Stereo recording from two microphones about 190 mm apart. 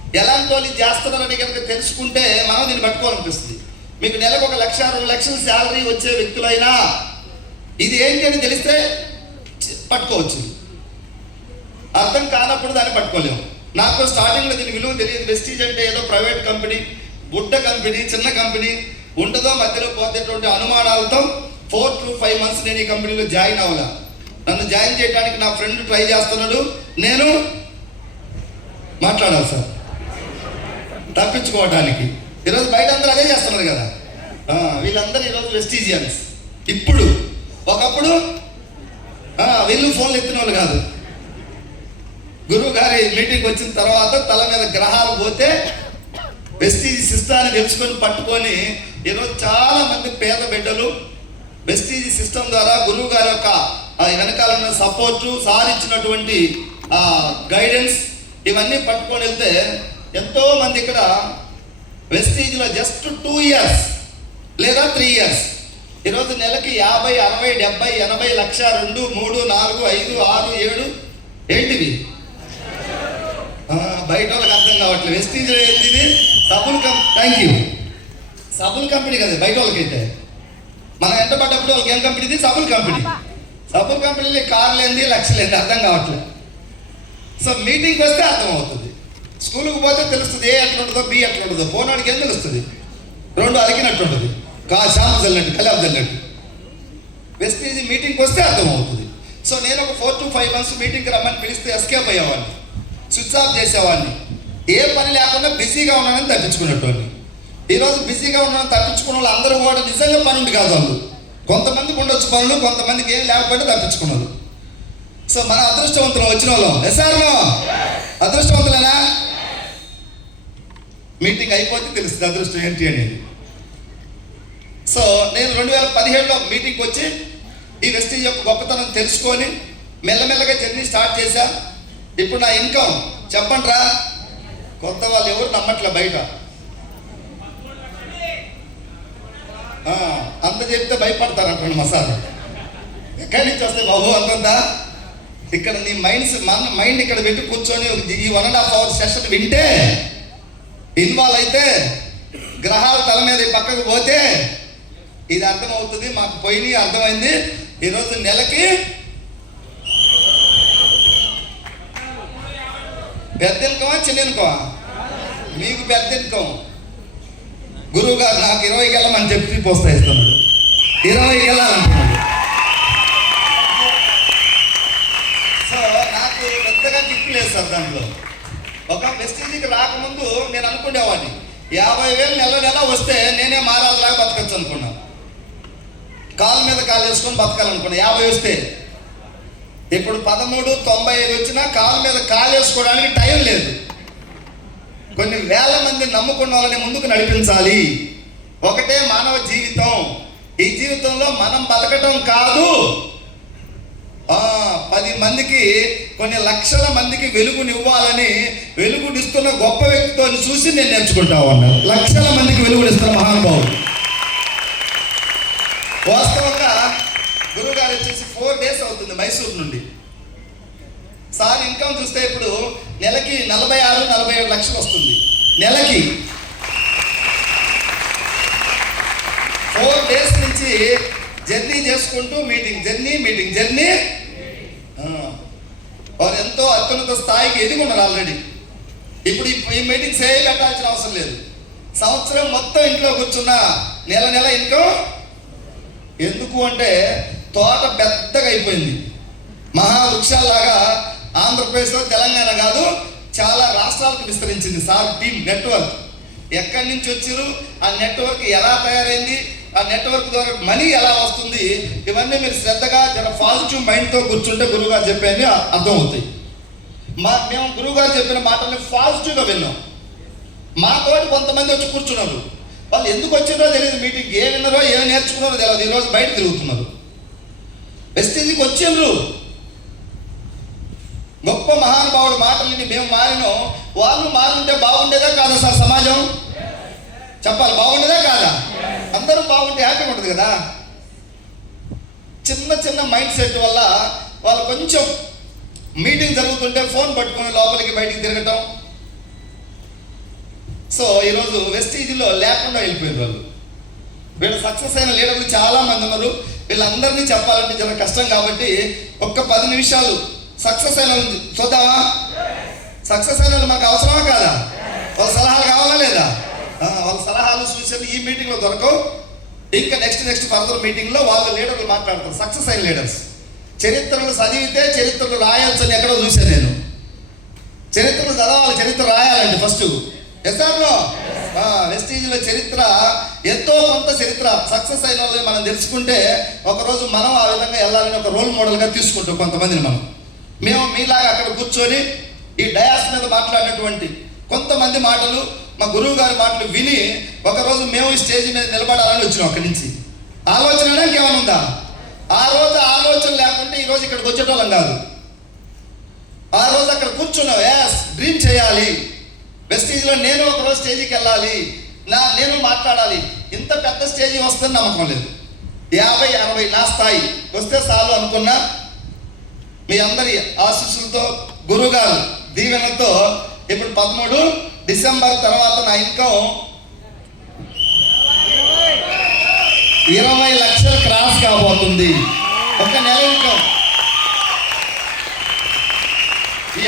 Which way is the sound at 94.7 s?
55° left (ahead or behind).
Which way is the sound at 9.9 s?
50° left (ahead or behind).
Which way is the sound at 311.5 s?
50° left (ahead or behind).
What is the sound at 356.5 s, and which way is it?
A man's voice, 50° left (ahead or behind).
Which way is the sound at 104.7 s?
70° left (ahead or behind).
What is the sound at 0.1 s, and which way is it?
A man's voice, 50° left (ahead or behind).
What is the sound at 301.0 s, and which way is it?
Speech, 55° left (ahead or behind).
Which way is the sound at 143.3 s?
50° left (ahead or behind).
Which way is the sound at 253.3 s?
50° left (ahead or behind).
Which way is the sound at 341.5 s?
50° left (ahead or behind).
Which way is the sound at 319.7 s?
55° left (ahead or behind).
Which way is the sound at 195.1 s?
50° left (ahead or behind).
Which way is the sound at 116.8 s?
55° left (ahead or behind).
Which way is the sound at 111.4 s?
50° left (ahead or behind).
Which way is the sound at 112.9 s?
70° left (ahead or behind).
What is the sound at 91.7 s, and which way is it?
Speech, 55° left (ahead or behind).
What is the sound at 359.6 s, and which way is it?
A man's voice, 50° left (ahead or behind).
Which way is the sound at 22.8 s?
50° left (ahead or behind).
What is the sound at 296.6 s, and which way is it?
Speech, 55° left (ahead or behind).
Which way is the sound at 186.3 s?
45° left (ahead or behind).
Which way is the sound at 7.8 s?
50° left (ahead or behind).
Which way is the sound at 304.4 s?
55° left (ahead or behind).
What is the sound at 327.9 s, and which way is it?
Speech, 50° left (ahead or behind).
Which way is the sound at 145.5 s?
50° left (ahead or behind).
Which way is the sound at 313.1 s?
50° left (ahead or behind).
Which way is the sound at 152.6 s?
50° left (ahead or behind).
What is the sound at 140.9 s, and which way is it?
A woman's voice, 50° left (ahead or behind).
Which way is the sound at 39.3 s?
50° left (ahead or behind).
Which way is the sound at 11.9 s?
50° left (ahead or behind).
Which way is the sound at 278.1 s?
55° left (ahead or behind).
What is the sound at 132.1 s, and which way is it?
A man's voice, 50° left (ahead or behind).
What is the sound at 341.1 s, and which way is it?
A woman's voice, 55° left (ahead or behind).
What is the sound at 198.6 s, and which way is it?
A man's voice, 50° left (ahead or behind).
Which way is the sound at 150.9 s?
50° left (ahead or behind).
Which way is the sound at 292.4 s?
55° left (ahead or behind).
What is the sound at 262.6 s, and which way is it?
A man's voice, 55° left (ahead or behind).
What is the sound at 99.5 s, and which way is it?
Speech, 50° left (ahead or behind).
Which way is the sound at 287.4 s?
50° left (ahead or behind).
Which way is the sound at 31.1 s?
50° left (ahead or behind).